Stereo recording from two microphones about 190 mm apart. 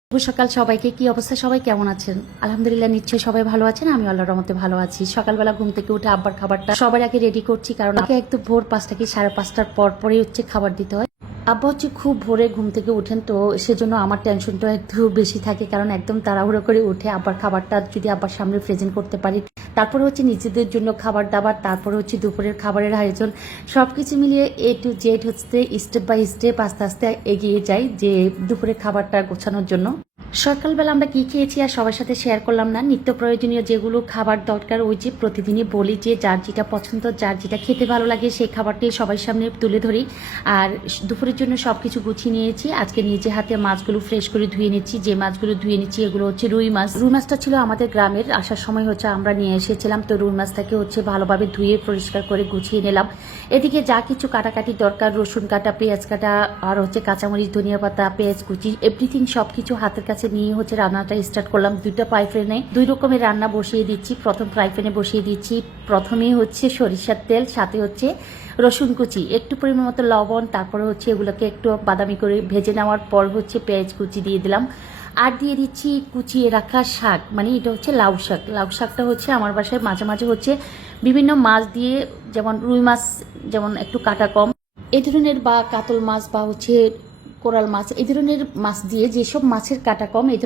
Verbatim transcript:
সকাল সবাইকে, কি অবস্থা, সবাই কেমন আছেন? আলহামদুলিল্লাহ, নিশ্চয়ই সবাই ভালো আছেন। আমি আল্লাহর রহমতে ভালো আছি। সকালবেলা ঘুম থেকে উঠে আব্বার খাবারটা সবার আগে রেডি করছি, কারণ আগে একদম ভোর পাঁচটা কি সাড়ে পাঁচটার পর পরে হচ্ছে খাবার দিতে হয়। আব্বা হচ্ছে খুব ভোরে ঘুম থেকে উঠেন, তো সেজন্য আমার টেনশনটা একটু বেশি থাকে, কারণ একদম তাড়াহুড়ো করে উঠে আব্বার খাবারটা যদি আব্বার সামনে প্রেজেন্ট করতে পারি, তারপরে হচ্ছে নিজেদের জন্য খাবার দাবার, তারপরে হচ্ছে দুপুরের খাবারের আয়োজন, সব কিছু মিলিয়ে এ টু জেড হচ্ছে স্টেপ বাই স্টেপ আস্তে আস্তে এগিয়ে যাই যে দুপুরের খাবারটা গোছানোর জন্য। সকালবেলা আমরা কি খেয়েছি আর সবার সাথে শেয়ার করলাম না। নিত্য প্রয়োজনীয় যেগুলো খাবার দরকার, ওই যে প্রতিদিনই বলি যে যার যেটা পছন্দ, যার যেটা খেতে ভালো লাগে সেই খাবারটি সবার সামনে তুলে ধরি। আর দুপুরের জন্য সব কিছু গুছিয়ে নিয়েছি। আজকে নিজে হাতে মাছগুলো ফ্রেশ করে ধুয়ে নিচ্ছি। যে মাছগুলো ধুয়ে নিচ্ছি এগুলো হচ্ছে রুই মাছ। রুই মাছটা ছিল আমাদের গ্রামের, আসার সময় হচ্ছে আমরা নিয়ে এসেছিলাম, তো রুই মাছটাকে হচ্ছে ভালোভাবে ধুয়ে পরিষ্কার করে গুছিয়ে নিলাম। এদিকে যা কিছু কাটাকাটি দরকার, রসুন কাটা, পেঁয়াজ কাটা, আর হচ্ছে কাঁচামরিচ, ধনিয়া পাতা, পেঁয়াজ কুচি, এভরিথিং সবকিছু হাতের কাছে নিয়ে হচ্ছে রান্নাটা স্টার্ট করলাম। দুইটা ফ্রাই প্যানে দুই রকমের রান্না বসিয়ে দিচ্ছি। প্রথম ফ্রাই প্যানে বসিয়ে দিচ্ছি প্রথমেই হচ্ছে সরিষার তেল, সাথে হচ্ছে রসুন কুচি, একটু পরিমাণ মতো লবণ, তারপরে হচ্ছে এগুলোকে একটু বাদামি করে ভেজে নেওয়ার পর হচ্ছে পেঁয়াজ কুচি দিয়ে দিলাম। আর দিয়ে দিচ্ছি কুচিয়ে রাখা শাক, মানে এটা হচ্ছে লাউ শাক। লাউ শাকটা হচ্ছে আমার বাসায় মাঝে মাঝে হচ্ছে বিভিন্ন মাছ দিয়ে, যেমন রুই মাছ যেমন একটু কাটা কম, এই ধরনের, বা কাতল মাছ, বা হচ্ছে কোরাল মাছ, এই ধরনের মাছ দিয়ে, যেসব মাছের কাটা কম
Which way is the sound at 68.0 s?
10° right (ahead or behind).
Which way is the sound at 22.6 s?
10° right (ahead or behind).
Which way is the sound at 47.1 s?
20° right (ahead or behind).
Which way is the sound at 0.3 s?
40° right (ahead or behind).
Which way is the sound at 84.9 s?
25° right (ahead or behind).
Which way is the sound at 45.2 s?
5° right (ahead or behind).